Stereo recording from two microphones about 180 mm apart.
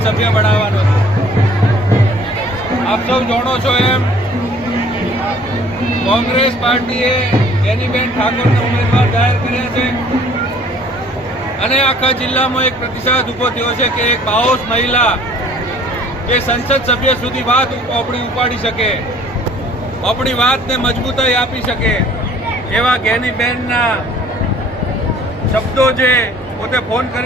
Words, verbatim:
સભ્ય બનાવવાનો છે. આપ સૌ જાણો છો એમ કોંગ્રેસ પાર્ટીએ ગેનીબેન ઠાકોરને ઉમેદવાર જાહેર કર્યા છે અને આખા જિલ્લામાં એક પ્રતિસાદ ઉભો થયો છે કે એક બાહોશ મહિલા કે સંસદ સભ્ય સુધી વાત આપણી ઉપાડી શકે, આપણી વાતને મજબૂતાઈ આપી શકે એવા ગેનીબેનના શબ્દો જે પોતે ફોન કરી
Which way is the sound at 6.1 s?
30° left (ahead or behind).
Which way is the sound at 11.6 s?
35° left (ahead or behind).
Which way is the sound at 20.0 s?
5° left (ahead or behind).